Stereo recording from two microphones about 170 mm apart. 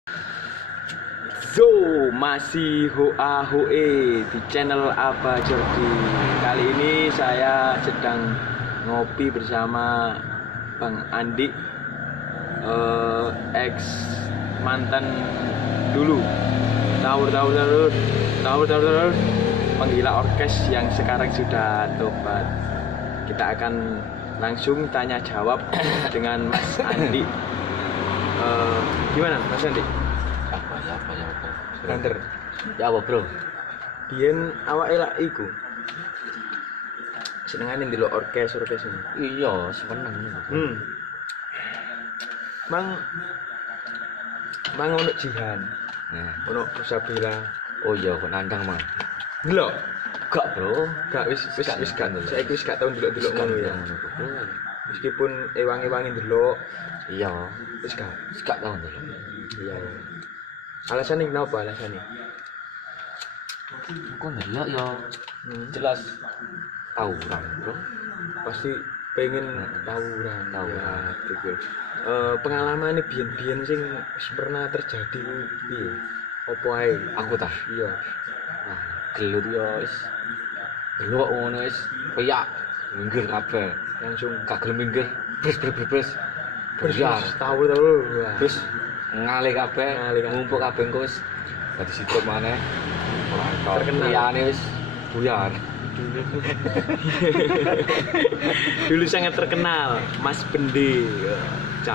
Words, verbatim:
So, masih hoa hoe di channel Abah Jordi. Kali ini saya sedang ngopi bersama Bang Andi, uh, ex mantan dulu tahun-tahun tahun-tahun penggila orkes yang sekarang sudah tobat. Kita akan langsung tanya jawab dengan Mas Andi. Uh, gimana Mas Andi? Apa apa ya apa? Banter. Ya apa bro? Biyen awake lak iku. Senengane ndelok orkes-orkes ini. Iya, seneng. Hmm. Mang Mang ono Jihan. Nah, ono Sabila. Oh iya, kok nandang Mang. Delok? Gak, Bro. Gak wis wis wis gak. Saiki wis gak tau ndelok-ndelok ngono ya. Meskipun ewangi-wangi ndelok. Iya, wis gak. Wis gak tau ndelok. Iya. Alasannya kenapa alasannya? Kok ndelok ya hmm. jelas tawuran, Bro. Pasti pengen tawuran. Tawuran gitu. Eh pengalaman ini biyen-biyen sing pernah terjadi piye? Opo ae? Aku tah. Iya. Nah, gelut yo wis. Delok ngono wis piyak minggir kabeh. Langsung kagel minggir. Bres bres bres. Berjar tawur-tawur. Terus ngalih kabeh, ngumpul kabeh engko wis dadi sikap maneh. Ora terkenal. Liyane wis buyar. Dulu sangat terkenal Mas Bende.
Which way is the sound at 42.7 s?
10° left (ahead or behind).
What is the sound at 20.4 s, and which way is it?
Speech, 10° left (ahead or behind).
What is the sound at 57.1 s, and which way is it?
Speech, 15° right (ahead or behind).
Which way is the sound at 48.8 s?
15° left (ahead or behind).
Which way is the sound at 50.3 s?
15° right (ahead or behind).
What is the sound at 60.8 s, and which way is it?
A man's voice, 10° left (ahead or behind).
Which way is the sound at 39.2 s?
15° right (ahead or behind).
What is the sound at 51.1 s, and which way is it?
A man's voice, 10° left (ahead or behind).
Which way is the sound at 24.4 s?
10° left (ahead or behind).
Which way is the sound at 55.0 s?
10° left (ahead or behind).